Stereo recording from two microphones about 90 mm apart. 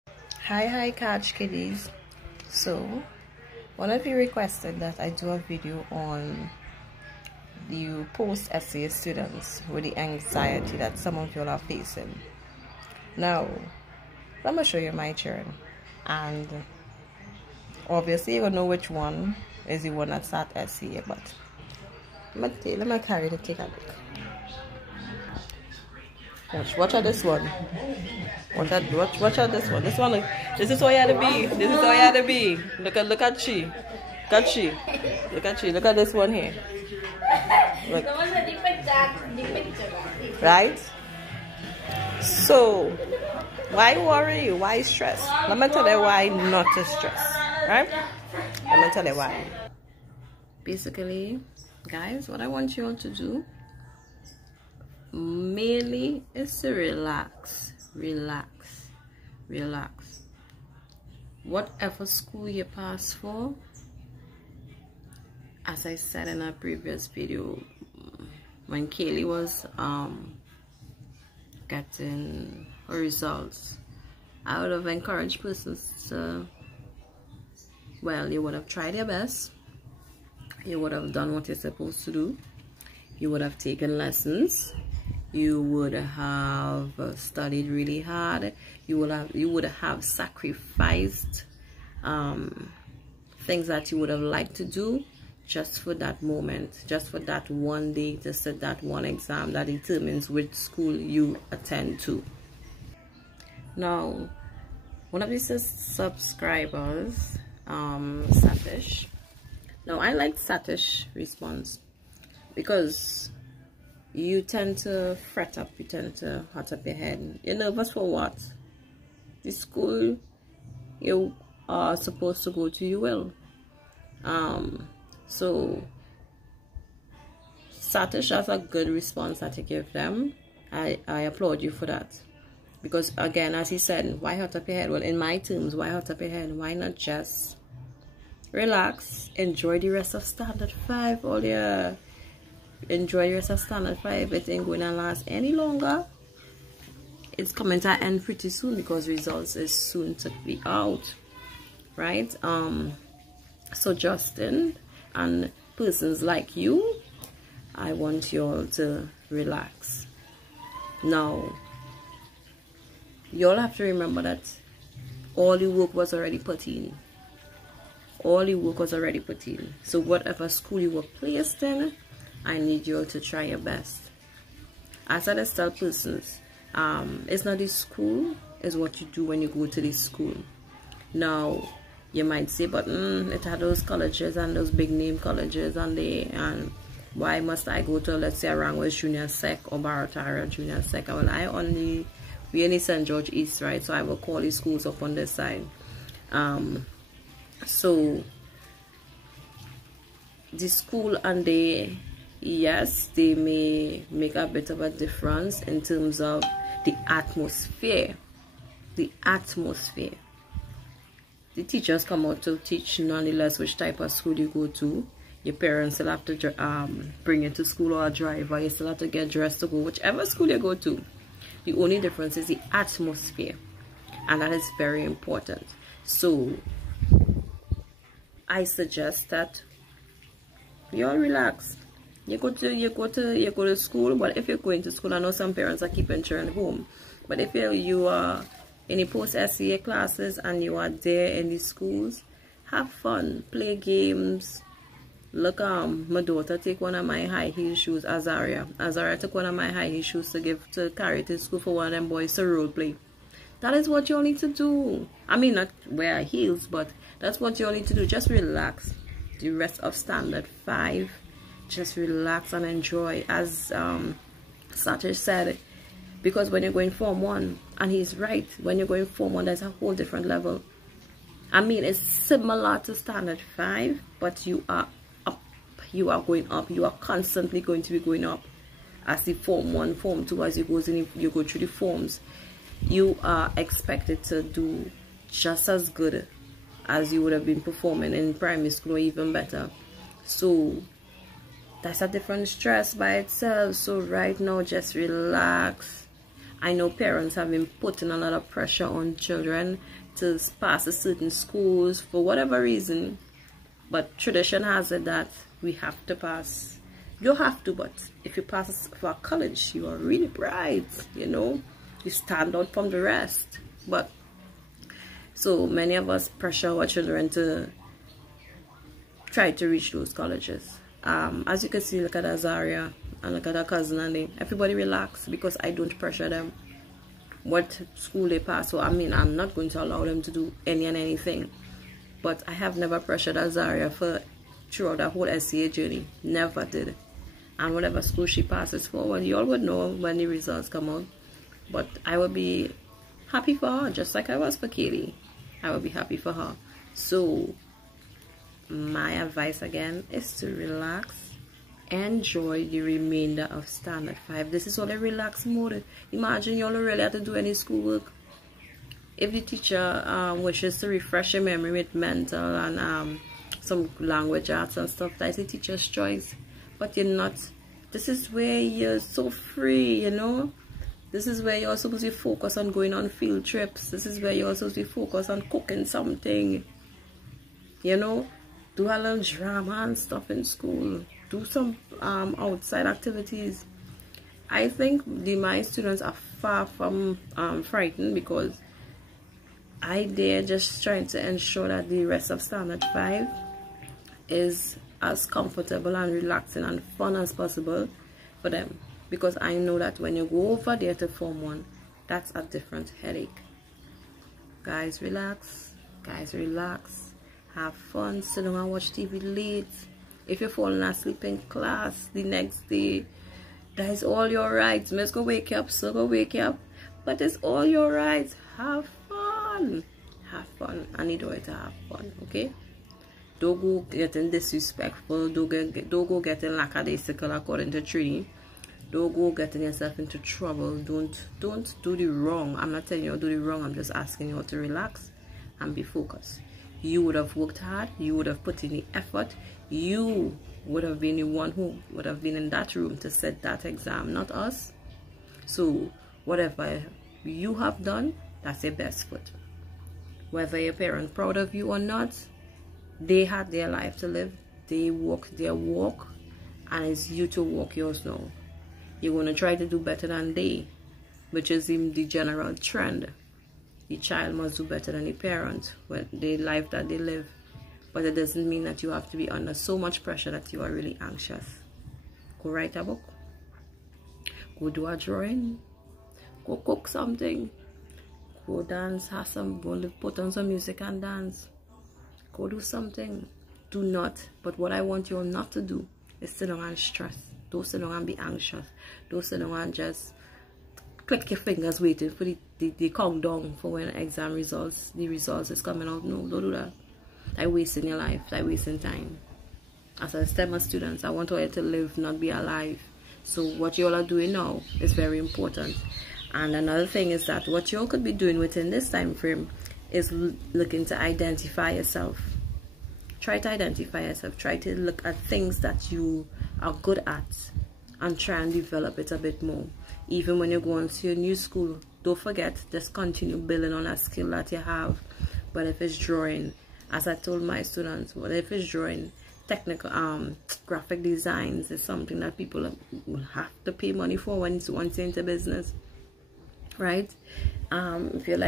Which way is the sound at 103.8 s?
25° right (ahead or behind).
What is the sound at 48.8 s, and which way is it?
Speech, 30° right (ahead or behind).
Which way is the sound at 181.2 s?
25° right (ahead or behind).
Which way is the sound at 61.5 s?
20° right (ahead or behind).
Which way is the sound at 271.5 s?
15° right (ahead or behind).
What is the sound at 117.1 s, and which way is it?
Speech, 30° right (ahead or behind).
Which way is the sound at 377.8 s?
25° right (ahead or behind).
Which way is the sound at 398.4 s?
20° right (ahead or behind).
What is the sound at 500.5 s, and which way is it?
Speech, 15° right (ahead or behind).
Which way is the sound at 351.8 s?
15° right (ahead or behind).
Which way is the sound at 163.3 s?
30° right (ahead or behind).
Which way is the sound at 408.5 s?
15° right (ahead or behind).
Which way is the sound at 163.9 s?
25° right (ahead or behind).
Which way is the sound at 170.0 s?
20° right (ahead or behind).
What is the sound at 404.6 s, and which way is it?
Speech, 20° right (ahead or behind).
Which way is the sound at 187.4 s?
20° right (ahead or behind).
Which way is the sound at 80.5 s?
30° right (ahead or behind).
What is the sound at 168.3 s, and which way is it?
Speech, 20° right (ahead or behind).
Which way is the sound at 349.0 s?
25° right (ahead or behind).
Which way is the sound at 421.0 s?
25° right (ahead or behind).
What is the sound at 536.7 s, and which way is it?
Speech, 20° right (ahead or behind).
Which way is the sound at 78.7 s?
30° right (ahead or behind).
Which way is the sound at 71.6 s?
15° right (ahead or behind).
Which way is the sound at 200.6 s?
25° right (ahead or behind).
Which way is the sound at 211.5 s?
20° right (ahead or behind).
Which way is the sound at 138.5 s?
20° right (ahead or behind).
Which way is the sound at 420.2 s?
20° right (ahead or behind).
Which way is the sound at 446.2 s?
25° right (ahead or behind).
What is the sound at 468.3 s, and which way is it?
Speech, 25° right (ahead or behind).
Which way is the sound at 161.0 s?
30° right (ahead or behind).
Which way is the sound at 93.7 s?
20° right (ahead or behind).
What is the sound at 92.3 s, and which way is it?
Speech, 30° right (ahead or behind).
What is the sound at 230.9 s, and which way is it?
Speech, 15° right (ahead or behind).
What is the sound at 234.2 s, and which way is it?
Speech, 20° right (ahead or behind).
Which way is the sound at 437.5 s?
15° right (ahead or behind).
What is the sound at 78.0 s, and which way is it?
Speech, 20° right (ahead or behind).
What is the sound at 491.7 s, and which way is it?
Speech, 25° right (ahead or behind).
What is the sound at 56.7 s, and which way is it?
Speech, 15° right (ahead or behind).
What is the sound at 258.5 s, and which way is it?
A woman's voice, 15° right (ahead or behind).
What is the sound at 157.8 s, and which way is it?
Speech, 25° right (ahead or behind).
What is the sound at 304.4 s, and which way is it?
Speech, 20° right (ahead or behind).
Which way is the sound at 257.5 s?
25° right (ahead or behind).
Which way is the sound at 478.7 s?
20° right (ahead or behind).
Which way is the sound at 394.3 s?
25° right (ahead or behind).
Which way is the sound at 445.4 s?
25° right (ahead or behind).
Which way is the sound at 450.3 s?
20° right (ahead or behind).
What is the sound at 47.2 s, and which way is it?
Music, 25° right (ahead or behind).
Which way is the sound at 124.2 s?
30° right (ahead or behind).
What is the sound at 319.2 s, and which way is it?
Speech, 25° right (ahead or behind).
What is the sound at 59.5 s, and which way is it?
Speech, 10° right (ahead or behind).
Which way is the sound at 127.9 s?
25° right (ahead or behind).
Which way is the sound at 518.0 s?
25° right (ahead or behind).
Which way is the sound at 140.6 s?
20° right (ahead or behind).